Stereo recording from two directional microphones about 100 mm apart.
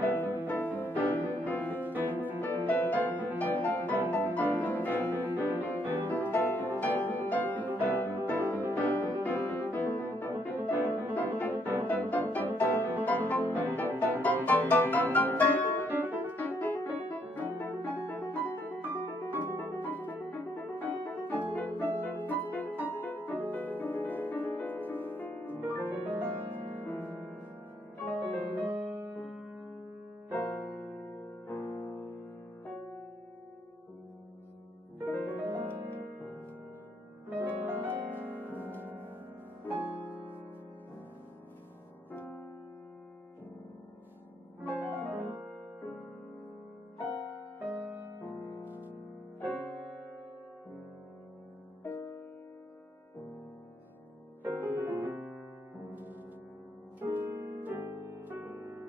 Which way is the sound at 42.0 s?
15° left (ahead or behind).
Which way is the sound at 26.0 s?
15° right (ahead or behind).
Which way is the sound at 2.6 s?
15° left (ahead or behind).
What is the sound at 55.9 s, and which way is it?
Music, 15° right (ahead or behind).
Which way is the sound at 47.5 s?
15° right (ahead or behind).